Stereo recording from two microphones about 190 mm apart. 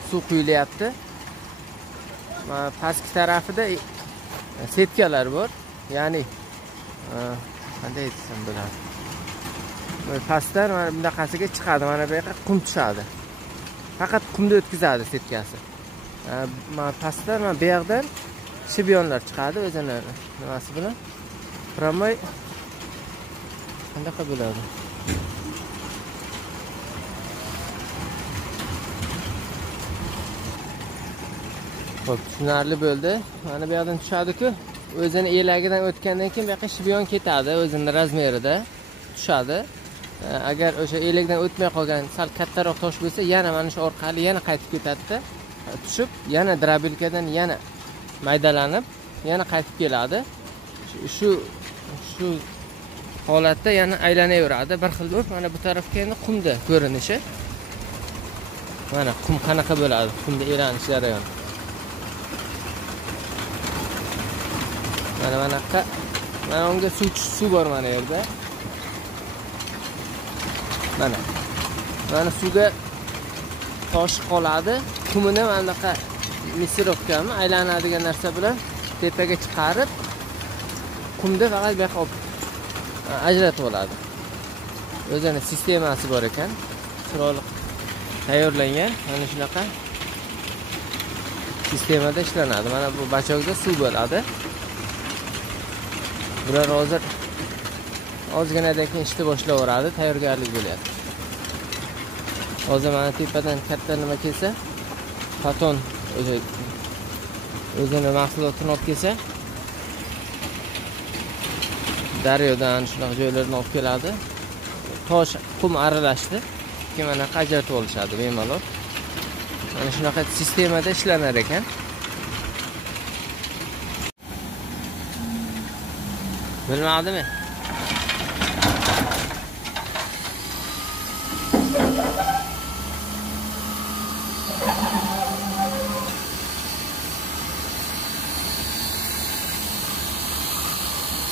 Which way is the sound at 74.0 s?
20° right (ahead or behind).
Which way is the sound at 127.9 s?
Centre (ahead or behind).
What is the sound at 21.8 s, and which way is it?
Speech, 15° right (ahead or behind).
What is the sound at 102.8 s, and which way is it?
Speech, 25° right (ahead or behind).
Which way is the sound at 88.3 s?
25° right (ahead or behind).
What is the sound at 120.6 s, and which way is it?
Speech, 20° right (ahead or behind).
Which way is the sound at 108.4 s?
35° right (ahead or behind).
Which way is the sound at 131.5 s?
5° right (ahead or behind).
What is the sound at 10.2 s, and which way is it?
Speech, 10° right (ahead or behind).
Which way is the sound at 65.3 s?
25° right (ahead or behind).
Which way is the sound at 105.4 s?
25° right (ahead or behind).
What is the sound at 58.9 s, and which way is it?
Speech, 30° right (ahead or behind).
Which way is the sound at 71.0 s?
20° right (ahead or behind).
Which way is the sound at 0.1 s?
20° right (ahead or behind).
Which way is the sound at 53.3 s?
55° right (ahead or behind).